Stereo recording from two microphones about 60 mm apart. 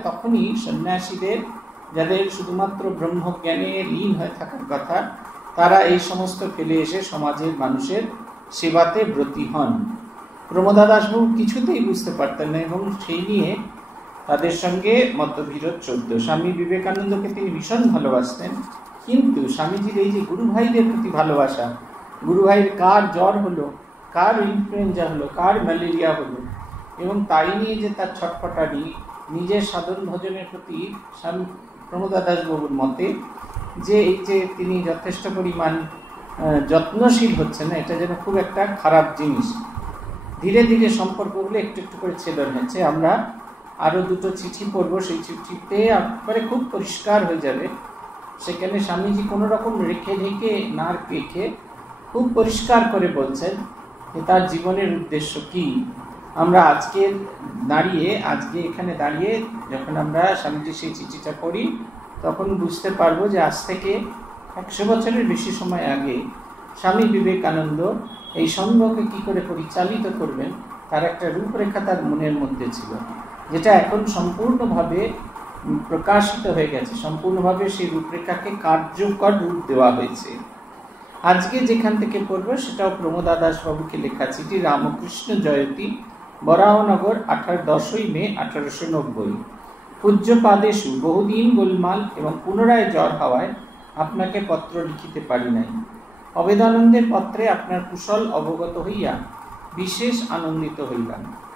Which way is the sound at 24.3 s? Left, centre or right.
Right.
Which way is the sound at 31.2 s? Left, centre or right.
Right.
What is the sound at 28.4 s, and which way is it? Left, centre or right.
A man's voice, right.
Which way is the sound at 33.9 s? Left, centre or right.
Right.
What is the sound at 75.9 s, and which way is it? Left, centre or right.
Speech, centre.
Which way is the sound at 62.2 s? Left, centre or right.
Centre.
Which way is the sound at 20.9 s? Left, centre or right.
Centre.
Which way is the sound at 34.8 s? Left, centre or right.
Centre.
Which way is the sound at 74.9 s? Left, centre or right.
Right.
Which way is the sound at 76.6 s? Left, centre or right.
Right.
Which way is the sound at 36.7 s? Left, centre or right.
Right.